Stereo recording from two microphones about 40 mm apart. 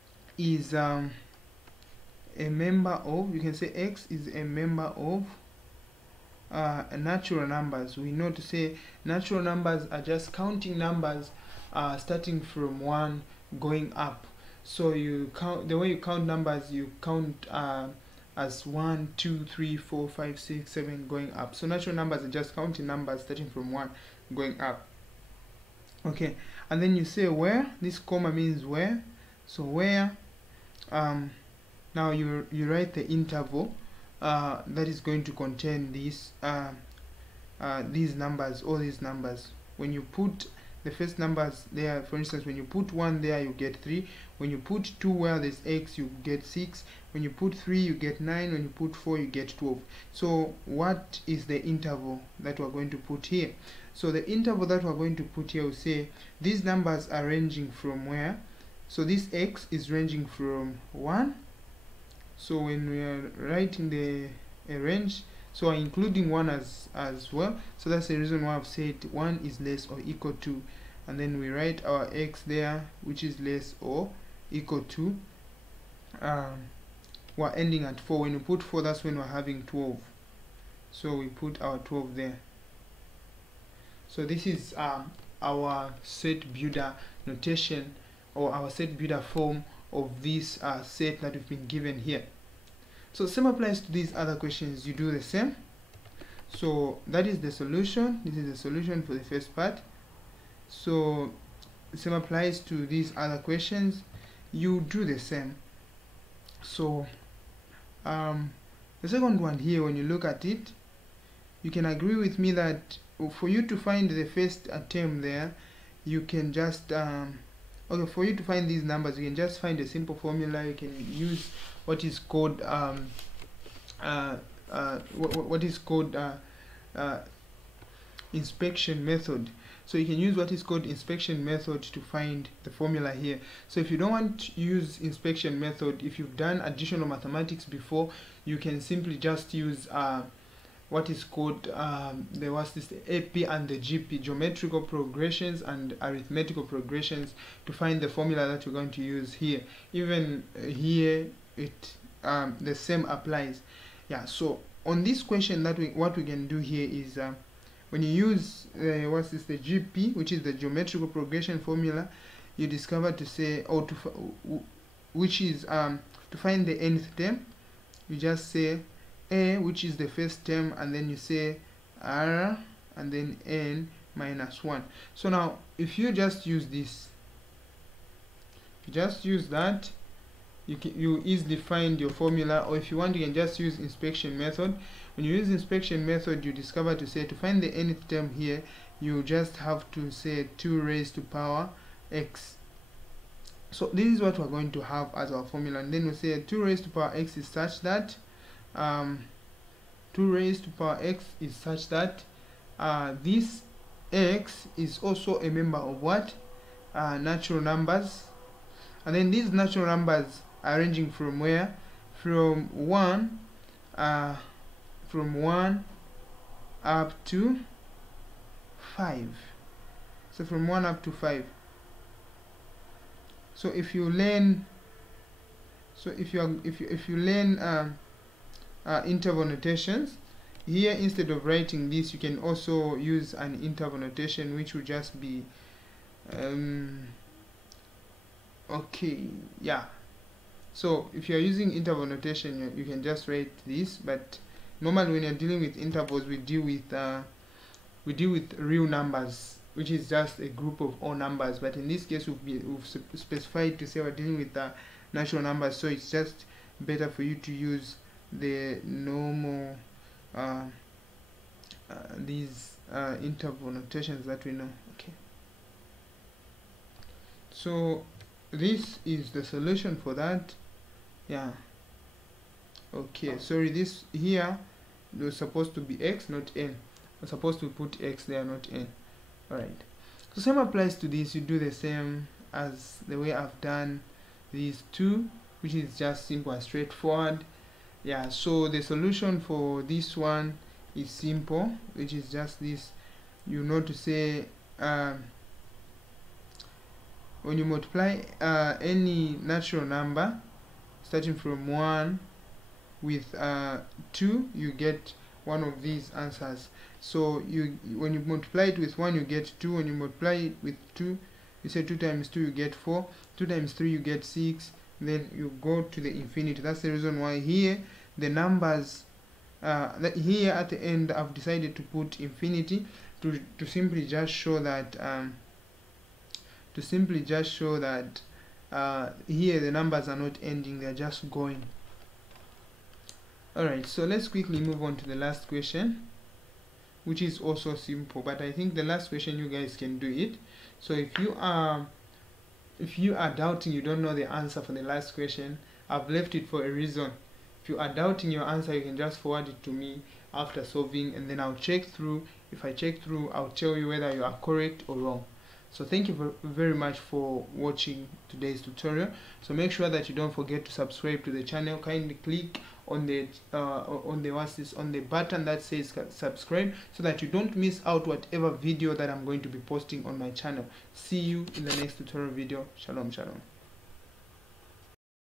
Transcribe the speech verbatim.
is um, a member of, you can say x is a member of uh, natural numbers. We know to say natural numbers are just counting numbers uh, starting from one going up. So you count, the way you count numbers, you count uh, as one, two, three, four, five, six, seven going up. So natural numbers are just counting numbers starting from one going up. Okay, and then you say where, this comma means where. So where, um, now you you write the interval uh, that is going to contain these uh, uh, these numbers, all these numbers. When you put the first numbers there, for instance, when you put one there, you get three. When you put two where there's x, you get six. When you put three, you get nine. When you put four, you get twelve. So what is the interval that we're going to put here? So the interval that we're going to put here will say these numbers are ranging from where? So this x is ranging from one. So when we are writing the a range, so I'm including one as as well. So that's the reason why I've said one is less or equal to, and then we write our x there, which is less or equal to. Um, we're ending at four. When you put four, that's when we're having twelve. So we put our twelve there. So this is um, our set builder notation, or our set builder form of this uh, set that we've been given here. So same applies to these other questions. You do the same. So that is the solution. This is the solution for the first part. So same applies to these other questions. You do the same. So um, the second one here, when you look at it, you can agree with me that for you to find the first term there, you can just um, okay, for you to find these numbers, you can just find a simple formula. You can use what is called um, uh, uh, what, what is called uh, uh, inspection method. So you can use what is called inspection method to find the formula here. So if you don't want to use inspection method, if you've done additional mathematics before, you can simply just use uh, what is called um, there was this A P and the G P, geometrical progressions and arithmetical progressions, to find the formula that you're going to use here. Even uh, here it um, the same applies. Yeah, so on this question, that we what we can do here is uh, when you use uh, what's this the G P, which is the geometrical progression formula, you discover to say, or to which is um, to find the nth term, you just say a, which is the first term, and then you say r, and then n minus one. So now if you just use this, you just use that, you can you easily find your formula. Or if you want, you can just use inspection method. When you use inspection method, you discover to say to find the nth term here, you just have to say two raised to power x. So this is what we're going to have as our formula, and then we say two raised to power x is such that um, two raised to power x is such that uh, this x is also a member of what? Uh, natural numbers. And then these natural numbers are ranging from where? From one uh, from one up to five. So from one up to five. So if you learn so if you are, if you if you learn um, uh, interval notations, here instead of writing this, you can also use an interval notation, which will just be um, okay, yeah. So if you are using interval notation, you, you can just write this. But normally when you're dealing with intervals, we deal with uh, we deal with real numbers, which is just a group of all numbers. But in this case, we've, be, we've specified to say we're dealing with uh, natural numbers, so it's just better for you to use the normal uh, uh, these uh, interval notations that we know. Okay, so this is the solution for that. Yeah, okay, sorry, this here was supposed to be x, not n. I'm supposed to put x there, not n. Alright, so same applies to this. You do the same as the way I've done these two, which is just simple and straightforward. Yeah, so the solution for this one is simple, which is just this. You know to say um, when you multiply uh, any natural number starting from one with uh, two, you get one of these answers. So you when you multiply it with one, you get two. When you multiply it with two, you say two times two, you get four. Two times three, you get six. Then you go to the infinity. That's the reason why here the numbers uh, that here at the end I've decided to put infinity to to simply just show that um, to simply just show that uh, here the numbers are not ending; they're just going. Alright, so let's quickly move on to the last question, which is also simple, but I think the last question you guys can do it. So if you are if you are doubting, you don't know the answer for the last question, I've left it for a reason. If you are doubting your answer, you can just forward it to me after solving, and then I'll check through. If I check through, I'll tell you whether you are correct or wrong. So thank you very much for watching today's tutorial. So make sure that you don't forget to subscribe to the channel. Kindly click on the uh, on the what's this on the button that says subscribe, so that you don't miss out whatever video that I'm going to be posting on my channel. See you in the next tutorial video. Shalom, shalom.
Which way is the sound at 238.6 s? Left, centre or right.
Centre.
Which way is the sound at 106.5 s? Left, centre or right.
Centre.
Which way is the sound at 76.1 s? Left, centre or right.
Centre.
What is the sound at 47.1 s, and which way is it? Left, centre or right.
Speech, centre.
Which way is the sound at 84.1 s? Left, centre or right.
Centre.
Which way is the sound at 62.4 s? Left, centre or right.
Centre.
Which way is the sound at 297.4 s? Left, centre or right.
Centre.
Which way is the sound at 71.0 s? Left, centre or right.
Centre.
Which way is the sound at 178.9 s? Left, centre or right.
Centre.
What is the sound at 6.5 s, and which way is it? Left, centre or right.
Speech, centre.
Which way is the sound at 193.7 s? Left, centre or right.
Centre.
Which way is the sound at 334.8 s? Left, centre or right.
Centre.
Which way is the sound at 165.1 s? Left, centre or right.
Centre.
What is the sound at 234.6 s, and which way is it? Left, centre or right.
A man's voice, centre.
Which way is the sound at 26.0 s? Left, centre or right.
Centre.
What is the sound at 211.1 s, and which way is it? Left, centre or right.
Speech, centre.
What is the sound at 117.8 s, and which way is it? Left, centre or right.
Speech, centre.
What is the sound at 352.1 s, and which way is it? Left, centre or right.
Speech, centre.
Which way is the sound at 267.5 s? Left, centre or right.
Centre.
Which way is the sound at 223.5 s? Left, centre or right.
Centre.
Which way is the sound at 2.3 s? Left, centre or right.
Centre.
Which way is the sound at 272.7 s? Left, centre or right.
Centre.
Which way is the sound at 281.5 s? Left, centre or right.
Centre.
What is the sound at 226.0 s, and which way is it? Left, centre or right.
Speech, centre.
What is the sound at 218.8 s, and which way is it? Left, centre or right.
Speech, centre.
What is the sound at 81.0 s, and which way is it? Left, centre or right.
Speech, centre.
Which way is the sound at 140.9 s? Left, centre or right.
Centre.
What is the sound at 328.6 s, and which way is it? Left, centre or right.
Speech, centre.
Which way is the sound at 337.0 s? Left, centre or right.
Centre.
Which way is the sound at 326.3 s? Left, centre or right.
Centre.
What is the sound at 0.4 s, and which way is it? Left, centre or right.
Speech, centre.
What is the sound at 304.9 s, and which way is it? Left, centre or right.
Speech, centre.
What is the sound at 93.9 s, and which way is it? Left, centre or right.
Speech, centre.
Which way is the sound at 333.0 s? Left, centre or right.
Centre.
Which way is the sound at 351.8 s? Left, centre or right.
Centre.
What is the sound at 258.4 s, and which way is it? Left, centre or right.
Speech, centre.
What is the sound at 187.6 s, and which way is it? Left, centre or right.
Speech, centre.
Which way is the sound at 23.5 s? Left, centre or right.
Centre.